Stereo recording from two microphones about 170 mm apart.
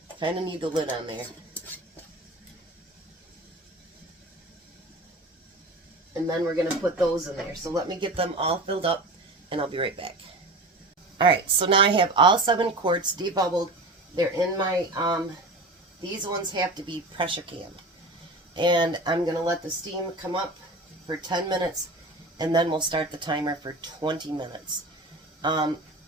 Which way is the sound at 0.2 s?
30° right (ahead or behind).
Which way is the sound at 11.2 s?
30° right (ahead or behind).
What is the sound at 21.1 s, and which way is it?
Speech, 25° right (ahead or behind).